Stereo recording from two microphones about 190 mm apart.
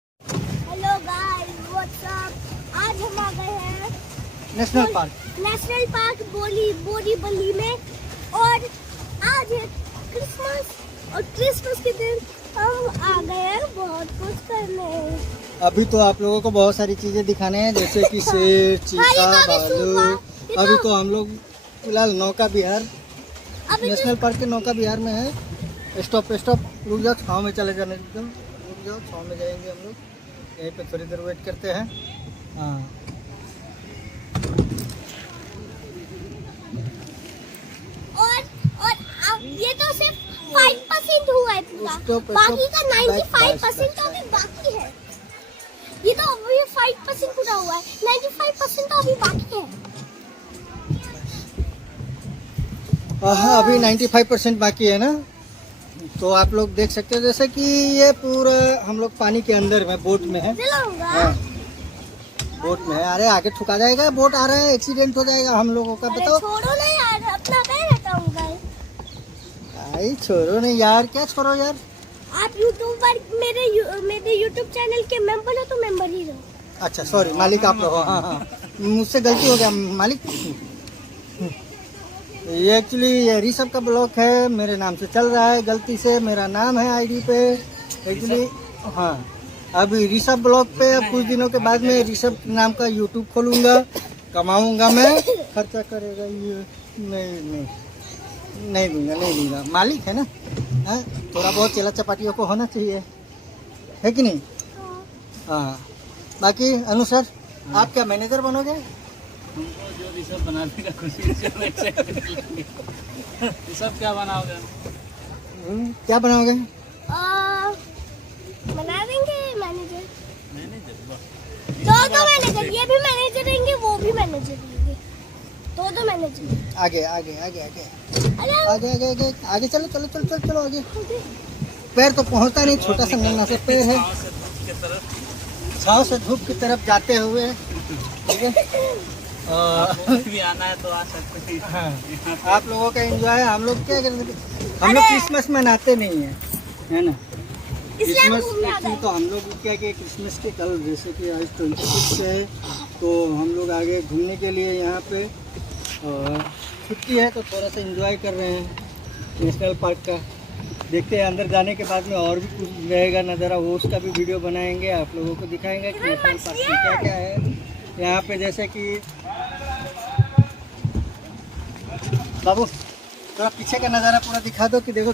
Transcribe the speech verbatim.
Hello guys, what's up. आज हम आ गए हैं नेशनल पार्क नेशनल पार्क बोली बोरीवली में, और आज है क्रिसमस, और क्रिसमस के दिन हम आ गए हैं बहुत कुछ करने। अभी तो आप लोगों को बहुत सारी चीजें दिखाने हैं, जैसे कि शेर, चीता, भालू। अभी तो हम लोग फिलहाल नौका विहार नेशनल पार्क के नौका विहार में है। स्टॉप स्टॉप रुक जाओ, छाँव में चले जाने एकदम रुक जाओ, छाँव में जाएंगे हम लोग। यहीं पे थोड़ी देर वेट करते हैं। हाँ, और और ये तो सिर्फ फाइव परसेंट हुआ है पूरा, बाकी का नाइन्टी फाइव परसेंट तो अभी बाकी है। ये तो अभी फाइव परसेंट पूरा हुआ है, नाइन्टी फाइव परसेंट तो अभी बाकी है। हाँ, अभी नाइन्टी फाइव परसेंट बाकी है ना। तो आप लोग देख सकते हो, जैसे कि ये पूरा हम लोग पानी के अंदर में बोट में है। हाँ, बोट में है। अरे आगे ठुका जाएगा, बोट आ रहा है, एक्सीडेंट हो जाएगा हम लोगों का। बताओ, छोड़ो नहीं यार, अपना पैर हटाऊंगा। आई छोड़ो नहीं यार, क्या छोड़ो यार। आप यूट्यूबर मेरे यू, मेरे यूट्यूब चैनल के मेंबर हो तो मेंबर ही रहो। अच्छा सॉरी, मालिक आप रहो। हाँ हाँ, मुझसे गलती हो गया मालिक। ये एक्चुअली ये ऋषभ का ब्लॉग है, मेरे नाम से चल रहा है, गलती से मेरा नाम है आईडी पे एक्चुअली। हाँ, अभी ऋषभ ब्लॉग पे अब कुछ दिनों के बाद में ऋषभ नाम का यूट्यूब खोलूँगा, कमाऊँगा मैं, खर्चा करेगा ये। नहीं नहीं नहीं दूंगा नहीं दूंगा, मालिक है ना। हाँ, थोड़ा बहुत चेला चपाटियों को होना चाहिए, है कि नहीं। हाँ, बाकी अनु सर, आप क्या मैनेजर बनोगे? हमको जो ऋषभ बनाने का खुशी ऋषभ क्या बनाओगे? क्या बनाओगे? बना देंगे मैनेजर। मैनेजर दो दो मैनेजर, ये भी मैनेजर रहेंगे, वो भी मैनेजर रहेंगे, दो दो मैनेजर। आगे आगे आगे आगे आगे आगे आगे आगे चलो चलो चलो चलो चलो आगे। पैर तो पहुंचता नहीं, छोटा सा नन्हा सा पैर है। छाँव से धूप की तरफ जाते हुए, ठीक है। भी आना है तो आ सकते हैं। हाँ, आप लोगों का एंजॉय है। हम लोग क्या करते, हम लोग क्रिसमस मनाते नहीं है, है ना। क्रिसमस तो हम लोग क्या कि क्रिसमस के कल, जैसे कि आज ट्वेंटी सिक्स है, तो हम लोग आगे घूमने के लिए यहाँ पे छुट्टी है, तो थोड़ा सा एंजॉय कर रहे हैं नेशनल पार्क का। देखते हैं अंदर जाने के बाद में और भी कुछ रहेगा नज़ारा, वो उसका भी वीडियो बनाएंगे, आप लोगों को दिखाएंगे कि नेशनल पार्क में क्या क्या है यहाँ पे। जैसे कि बाबू थोड़ा पीछे का नज़ारा पूरा दिखा दो कि देखो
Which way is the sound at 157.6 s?
35° left (ahead or behind).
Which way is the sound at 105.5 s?
20° left (ahead or behind).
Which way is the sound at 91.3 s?
15° left (ahead or behind).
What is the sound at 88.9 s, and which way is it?
Speech, 20° left (ahead or behind).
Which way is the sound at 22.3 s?
15° left (ahead or behind).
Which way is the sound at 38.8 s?
10° right (ahead or behind).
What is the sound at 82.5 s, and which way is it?
Speech, 10° left (ahead or behind).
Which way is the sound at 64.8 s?
20° left (ahead or behind).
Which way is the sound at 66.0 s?
25° left (ahead or behind).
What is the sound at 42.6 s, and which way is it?
A child's voice, 15° right (ahead or behind).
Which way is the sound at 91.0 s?
40° left (ahead or behind).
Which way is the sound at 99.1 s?
15° right (ahead or behind).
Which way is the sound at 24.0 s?
10° left (ahead or behind).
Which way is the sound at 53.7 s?
10° left (ahead or behind).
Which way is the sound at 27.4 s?
20° right (ahead or behind).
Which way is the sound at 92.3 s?
10° left (ahead or behind).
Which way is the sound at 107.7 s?
30° right (ahead or behind).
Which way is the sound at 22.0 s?
40° left (ahead or behind).